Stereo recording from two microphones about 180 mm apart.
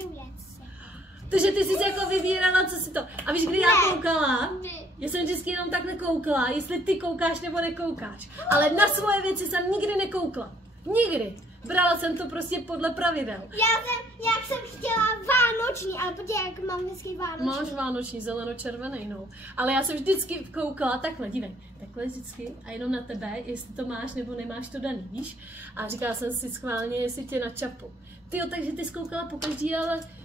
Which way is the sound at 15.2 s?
10° left (ahead or behind).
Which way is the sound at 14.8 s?
10° left (ahead or behind).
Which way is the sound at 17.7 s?
5° right (ahead or behind).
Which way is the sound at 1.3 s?
5° right (ahead or behind).